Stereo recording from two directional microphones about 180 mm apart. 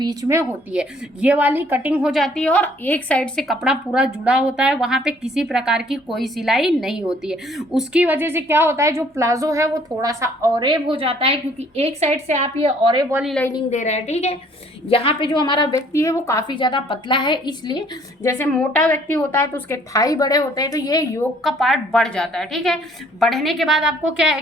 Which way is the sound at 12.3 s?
35° right (ahead or behind).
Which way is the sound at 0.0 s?
20° right (ahead or behind).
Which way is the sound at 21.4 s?
Centre (ahead or behind).